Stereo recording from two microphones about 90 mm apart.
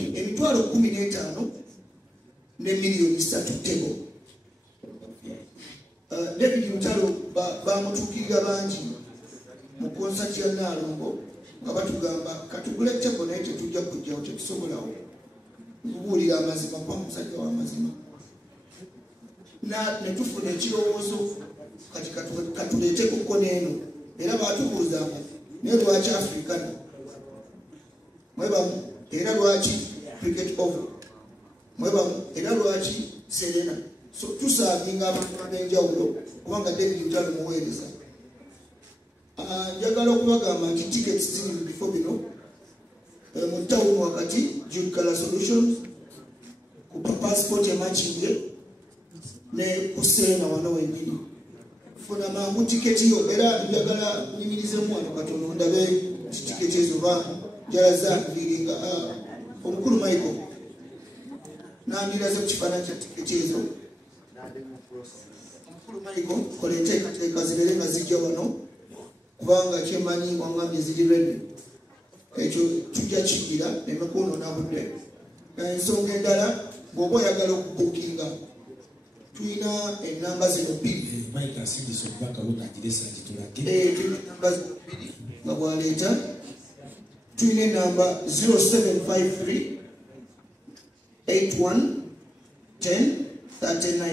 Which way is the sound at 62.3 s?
35° left (ahead or behind).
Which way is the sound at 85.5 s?
35° left (ahead or behind).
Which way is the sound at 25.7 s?
35° left (ahead or behind).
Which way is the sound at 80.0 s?
35° left (ahead or behind).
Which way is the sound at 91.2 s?
40° left (ahead or behind).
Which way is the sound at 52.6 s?
35° left (ahead or behind).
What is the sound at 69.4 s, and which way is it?
A man's voice, 35° left (ahead or behind).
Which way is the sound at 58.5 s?
35° left (ahead or behind).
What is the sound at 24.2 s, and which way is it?
A man's voice, 35° left (ahead or behind).